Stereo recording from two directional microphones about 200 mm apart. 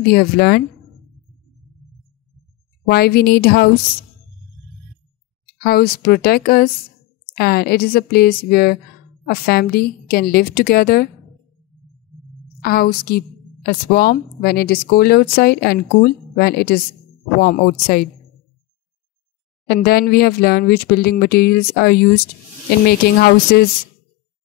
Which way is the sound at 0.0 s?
50° left (ahead or behind).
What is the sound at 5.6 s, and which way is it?
A woman's voice, 50° left (ahead or behind).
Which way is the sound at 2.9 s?
50° left (ahead or behind).